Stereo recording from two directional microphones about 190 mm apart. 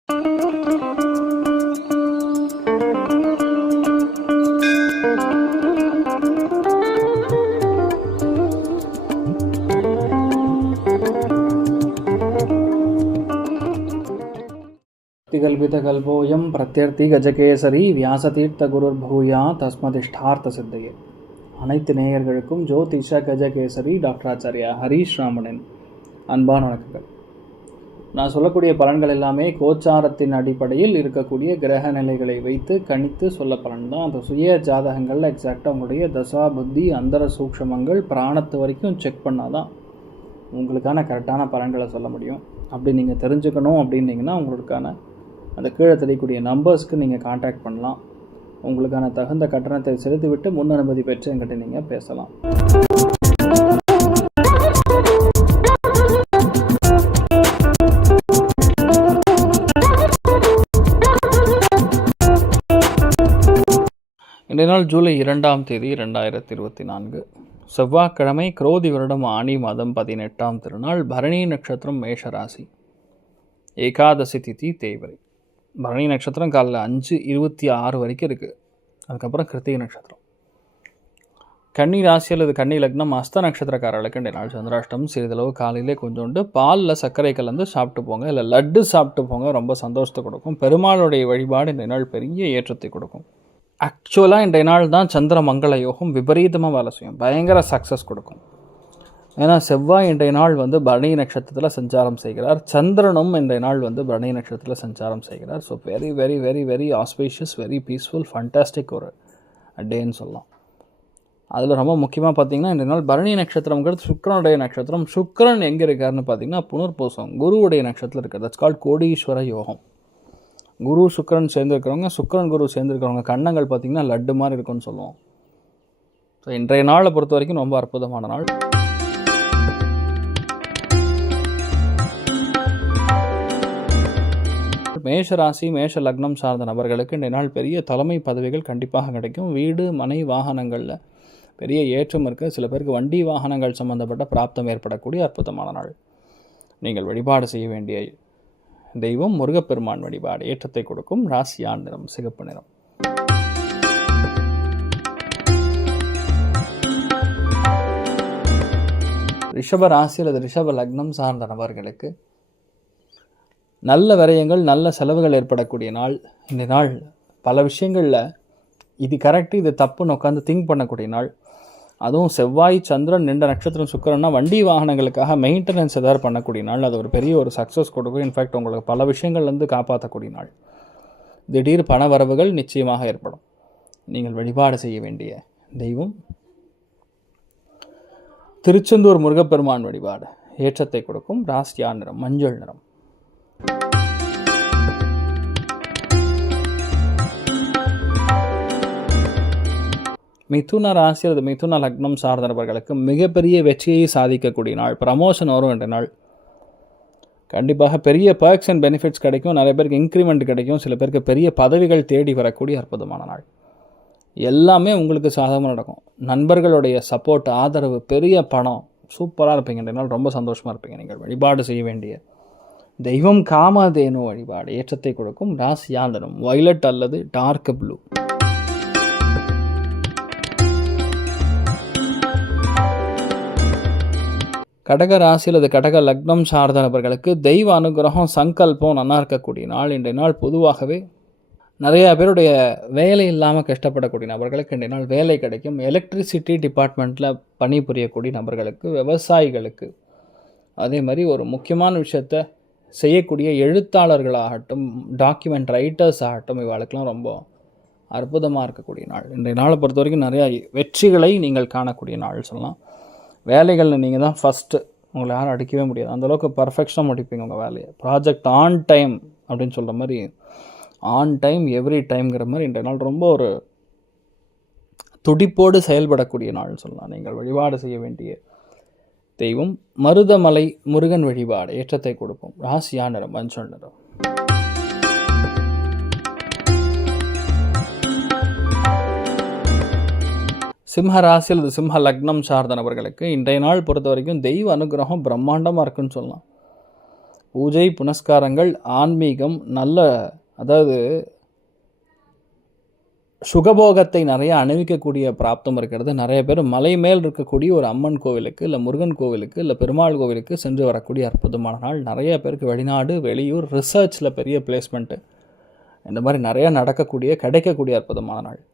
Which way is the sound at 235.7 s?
40° left (ahead or behind).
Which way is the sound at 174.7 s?
40° left (ahead or behind).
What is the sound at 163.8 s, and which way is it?
Speech, 15° left (ahead or behind).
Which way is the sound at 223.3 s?
35° left (ahead or behind).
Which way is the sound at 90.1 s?
30° left (ahead or behind).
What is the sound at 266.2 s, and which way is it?
Speech, 15° left (ahead or behind).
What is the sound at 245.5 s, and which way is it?
Speech, 20° left (ahead or behind).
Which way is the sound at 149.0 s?
15° left (ahead or behind).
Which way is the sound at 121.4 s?
40° left (ahead or behind).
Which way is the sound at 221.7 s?
50° left (ahead or behind).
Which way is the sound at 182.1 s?
25° left (ahead or behind).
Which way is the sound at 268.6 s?
30° left (ahead or behind).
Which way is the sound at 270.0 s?
55° left (ahead or behind).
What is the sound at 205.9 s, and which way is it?
Speech, 45° left (ahead or behind).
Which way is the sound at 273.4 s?
45° left (ahead or behind).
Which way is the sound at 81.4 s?
5° left (ahead or behind).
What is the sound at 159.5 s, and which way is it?
Speech, 10° left (ahead or behind).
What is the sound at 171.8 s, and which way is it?
Speech, 15° left (ahead or behind).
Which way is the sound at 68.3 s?
5° left (ahead or behind).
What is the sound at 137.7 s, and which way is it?
Speech, 15° left (ahead or behind).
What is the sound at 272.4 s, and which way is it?
Speech, 50° left (ahead or behind).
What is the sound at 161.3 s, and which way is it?
Speech, 40° left (ahead or behind).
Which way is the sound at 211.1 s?
25° left (ahead or behind).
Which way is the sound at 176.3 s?
40° left (ahead or behind).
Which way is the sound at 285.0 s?
Centre (ahead or behind).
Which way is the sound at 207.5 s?
45° left (ahead or behind).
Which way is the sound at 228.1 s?
Centre (ahead or behind).